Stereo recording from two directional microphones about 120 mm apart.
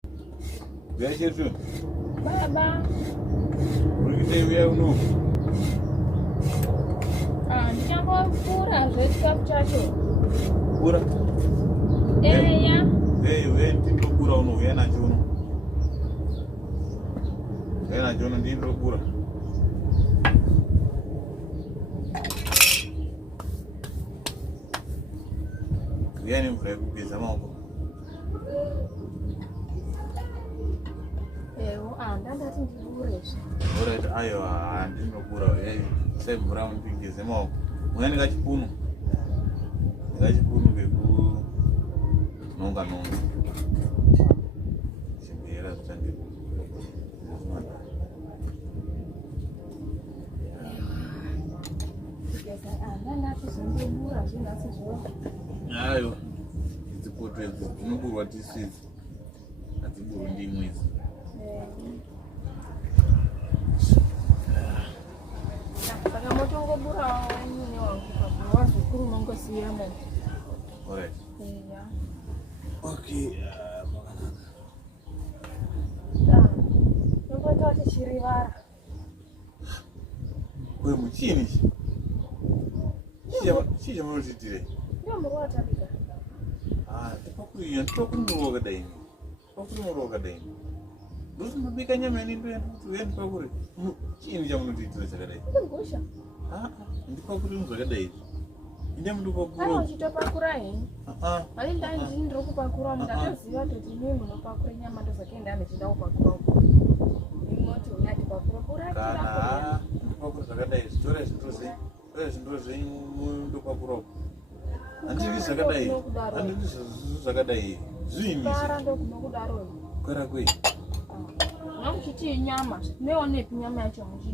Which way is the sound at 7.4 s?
55° left (ahead or behind).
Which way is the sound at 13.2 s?
30° right (ahead or behind).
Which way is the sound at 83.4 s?
25° right (ahead or behind).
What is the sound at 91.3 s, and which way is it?
A man's voice, 25° right (ahead or behind).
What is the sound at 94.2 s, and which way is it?
A man's voice, 30° right (ahead or behind).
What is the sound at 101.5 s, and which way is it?
Speech, 10° left (ahead or behind).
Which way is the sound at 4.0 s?
25° right (ahead or behind).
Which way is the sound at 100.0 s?
5° left (ahead or behind).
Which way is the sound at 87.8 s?
25° left (ahead or behind).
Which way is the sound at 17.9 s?
25° right (ahead or behind).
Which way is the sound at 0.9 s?
30° right (ahead or behind).